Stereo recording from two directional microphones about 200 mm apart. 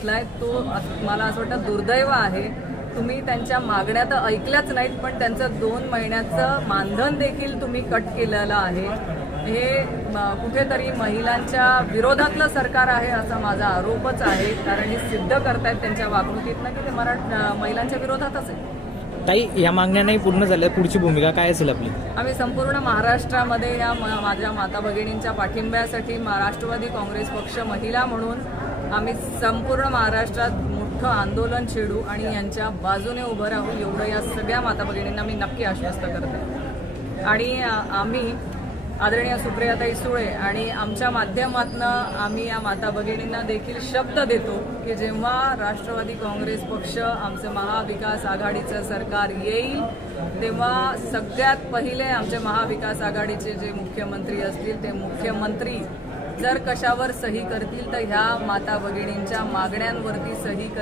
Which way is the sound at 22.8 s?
10° left (ahead or behind).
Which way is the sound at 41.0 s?
10° left (ahead or behind).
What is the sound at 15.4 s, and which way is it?
A woman's voice, 5° left (ahead or behind).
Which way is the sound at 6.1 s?
10° left (ahead or behind).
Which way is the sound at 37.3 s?
10° left (ahead or behind).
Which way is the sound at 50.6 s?
10° left (ahead or behind).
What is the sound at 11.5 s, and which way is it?
A woman's voice, 10° left (ahead or behind).